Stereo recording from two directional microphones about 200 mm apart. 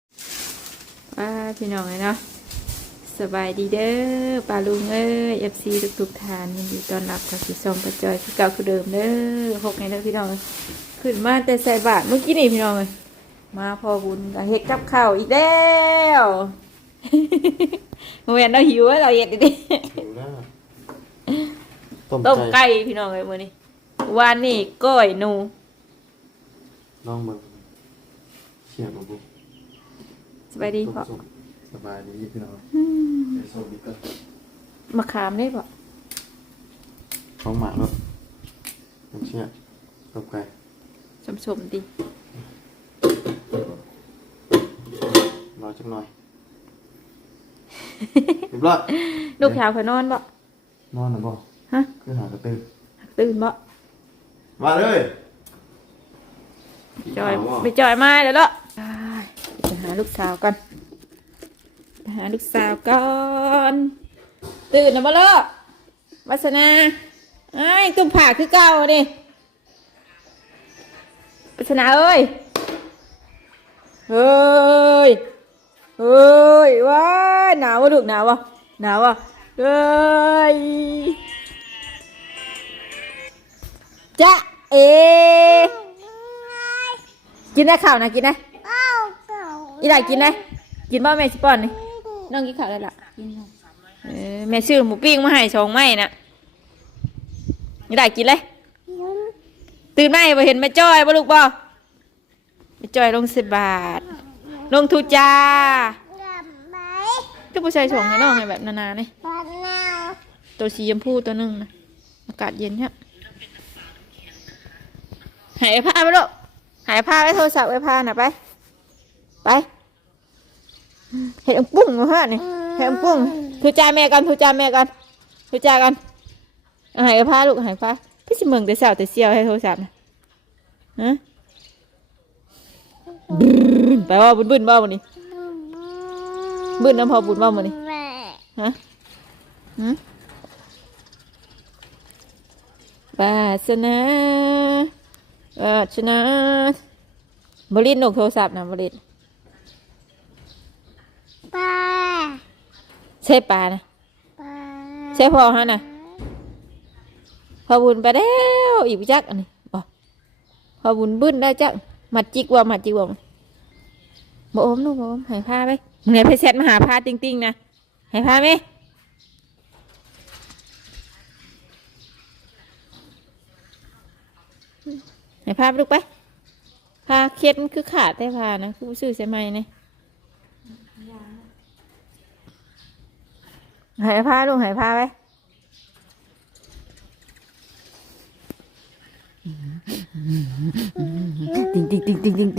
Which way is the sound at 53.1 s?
15° left (ahead or behind).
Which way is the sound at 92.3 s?
25° right (ahead or behind).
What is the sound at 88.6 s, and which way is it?
Babbling, 5° right (ahead or behind).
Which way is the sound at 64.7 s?
25° right (ahead or behind).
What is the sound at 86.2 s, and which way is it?
Child singing, 15° right (ahead or behind).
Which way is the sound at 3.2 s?
5° right (ahead or behind).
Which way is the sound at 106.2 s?
40° right (ahead or behind).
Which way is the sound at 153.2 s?
25° right (ahead or behind).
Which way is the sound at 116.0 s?
15° right (ahead or behind).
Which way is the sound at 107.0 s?
40° right (ahead or behind).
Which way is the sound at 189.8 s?
40° right (ahead or behind).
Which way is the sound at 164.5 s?
15° right (ahead or behind).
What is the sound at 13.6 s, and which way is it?
A woman's voice, 10° left (ahead or behind).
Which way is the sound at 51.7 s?
5° right (ahead or behind).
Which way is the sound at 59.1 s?
15° right (ahead or behind).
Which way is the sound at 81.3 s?
45° left (ahead or behind).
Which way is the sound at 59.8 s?
20° right (ahead or behind).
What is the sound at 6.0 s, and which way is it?
Speech, 20° right (ahead or behind).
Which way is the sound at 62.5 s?
40° right (ahead or behind).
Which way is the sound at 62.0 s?
25° right (ahead or behind).